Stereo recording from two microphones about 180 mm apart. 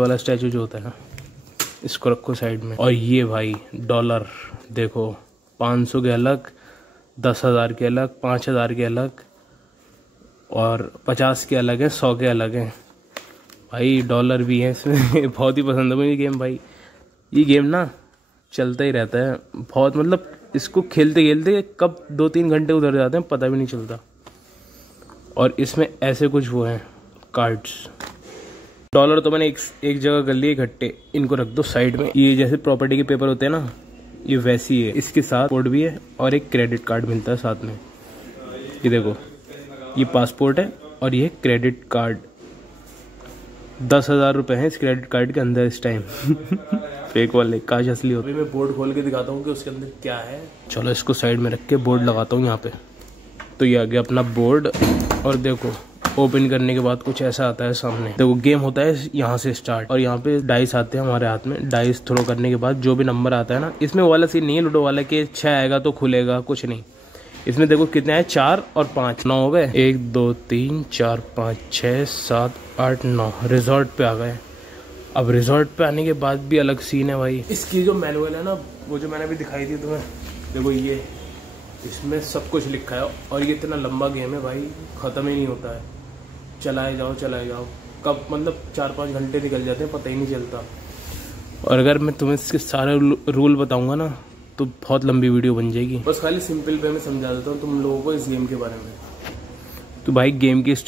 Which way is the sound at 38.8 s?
5° left (ahead or behind).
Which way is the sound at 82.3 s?
15° right (ahead or behind).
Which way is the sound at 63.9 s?
10° left (ahead or behind).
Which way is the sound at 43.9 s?
5° left (ahead or behind).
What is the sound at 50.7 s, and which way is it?
Speech, 10° left (ahead or behind).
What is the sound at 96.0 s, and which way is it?
A man's voice, 15° right (ahead or behind).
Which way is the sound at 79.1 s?
Centre (ahead or behind).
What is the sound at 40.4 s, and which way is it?
Speech, 10° left (ahead or behind).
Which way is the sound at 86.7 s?
15° right (ahead or behind).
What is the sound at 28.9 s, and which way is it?
Speech, 10° left (ahead or behind).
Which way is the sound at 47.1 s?
5° left (ahead or behind).